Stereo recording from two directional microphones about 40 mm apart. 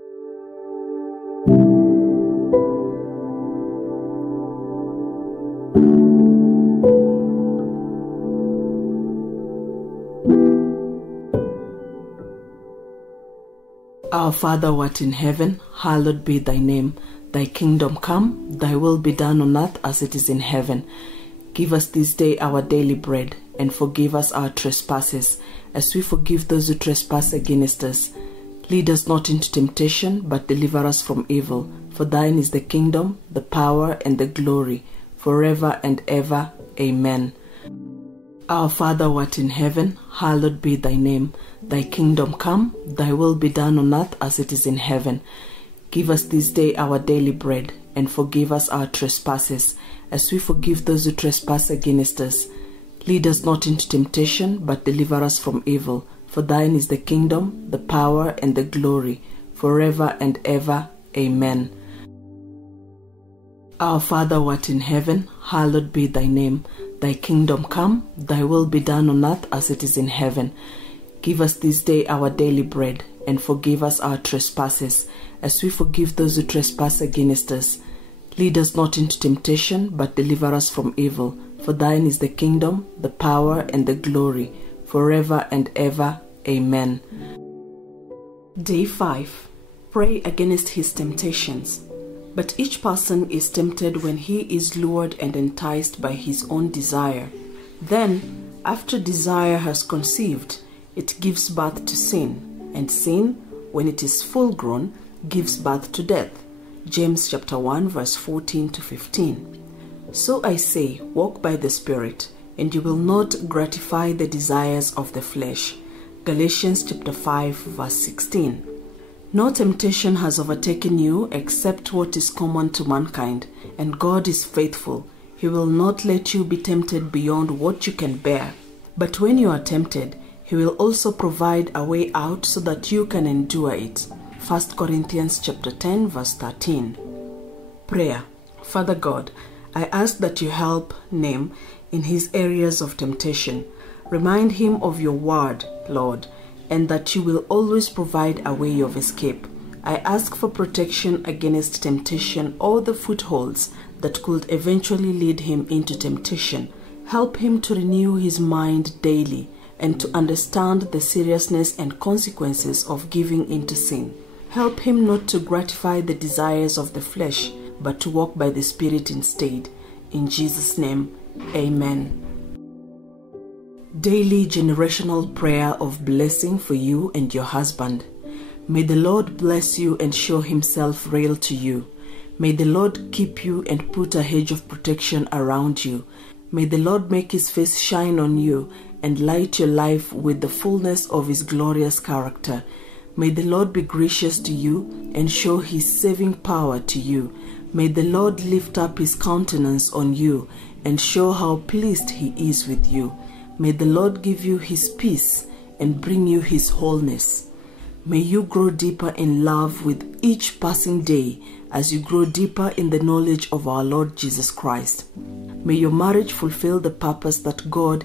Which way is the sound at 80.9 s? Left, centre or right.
Left.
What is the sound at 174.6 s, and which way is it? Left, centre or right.
Speech, left.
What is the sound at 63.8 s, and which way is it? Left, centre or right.
Speech, left.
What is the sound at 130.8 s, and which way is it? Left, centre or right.
Speech, left.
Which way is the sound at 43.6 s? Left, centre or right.
Left.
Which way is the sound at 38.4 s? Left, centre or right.
Left.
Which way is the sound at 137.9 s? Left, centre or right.
Left.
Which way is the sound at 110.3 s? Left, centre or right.
Left.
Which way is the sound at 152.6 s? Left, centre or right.
Left.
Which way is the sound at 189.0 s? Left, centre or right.
Left.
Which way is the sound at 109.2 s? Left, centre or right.
Left.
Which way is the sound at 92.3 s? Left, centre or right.
Left.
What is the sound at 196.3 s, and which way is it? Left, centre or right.
Speech, left.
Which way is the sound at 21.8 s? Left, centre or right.
Left.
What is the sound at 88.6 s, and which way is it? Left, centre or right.
Speech, left.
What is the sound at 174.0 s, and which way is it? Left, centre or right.
Speech, left.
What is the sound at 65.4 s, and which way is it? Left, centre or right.
Speech, left.